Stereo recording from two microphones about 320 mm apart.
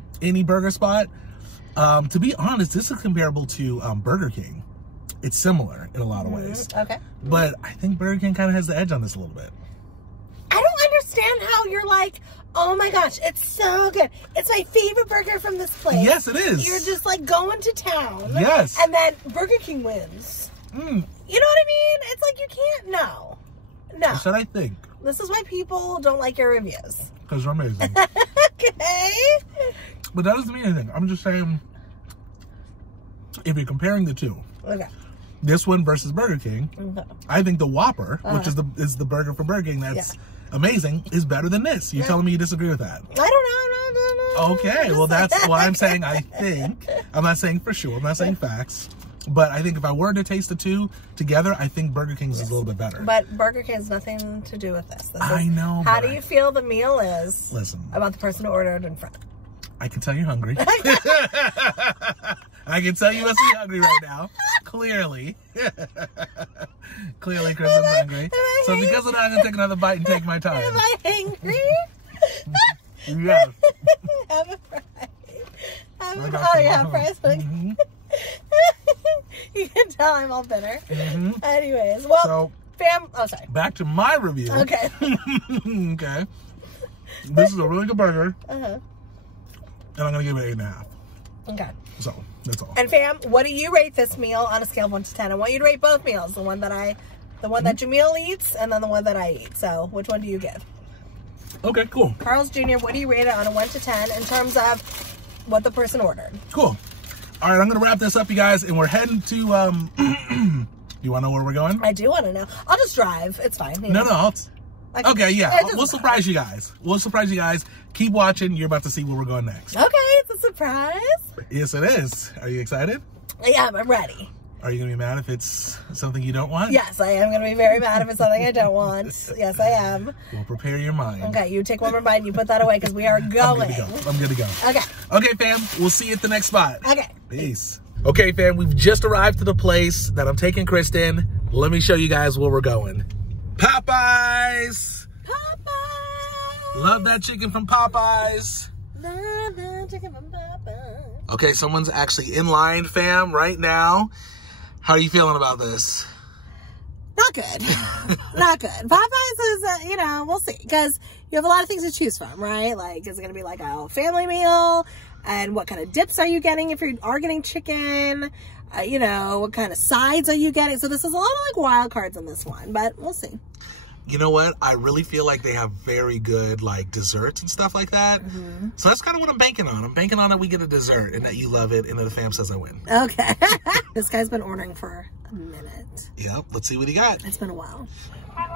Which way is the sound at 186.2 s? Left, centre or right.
Right.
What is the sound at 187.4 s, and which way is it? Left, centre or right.
Speech, centre.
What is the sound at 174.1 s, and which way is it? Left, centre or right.
Speech, right.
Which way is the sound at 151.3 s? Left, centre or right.
Centre.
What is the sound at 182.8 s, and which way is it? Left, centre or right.
Speech, centre.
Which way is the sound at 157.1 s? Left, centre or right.
Centre.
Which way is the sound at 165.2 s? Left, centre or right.
Centre.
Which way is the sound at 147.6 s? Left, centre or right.
Centre.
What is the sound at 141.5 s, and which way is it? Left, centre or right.
Speech, centre.